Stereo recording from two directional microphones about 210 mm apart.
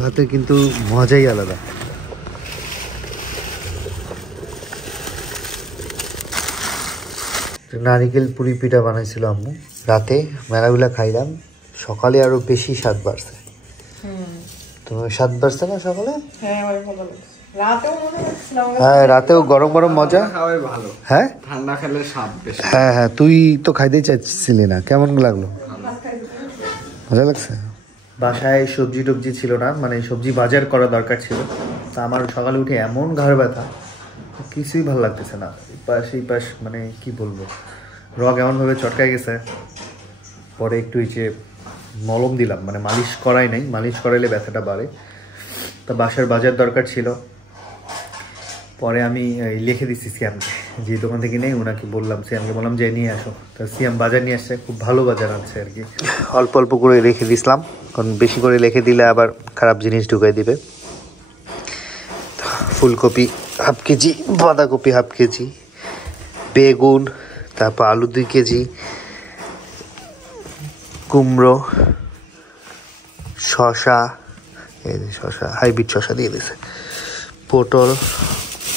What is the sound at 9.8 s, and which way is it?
Speech, 5° left (ahead or behind).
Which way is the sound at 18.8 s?
15° left (ahead or behind).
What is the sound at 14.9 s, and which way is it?
Speech, 15° left (ahead or behind).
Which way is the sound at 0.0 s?
90° right.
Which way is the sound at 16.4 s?
40° left (ahead or behind).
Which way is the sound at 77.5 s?
25° left (ahead or behind).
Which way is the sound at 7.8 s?
20° left (ahead or behind).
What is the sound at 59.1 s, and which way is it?
Speech, 10° left (ahead or behind).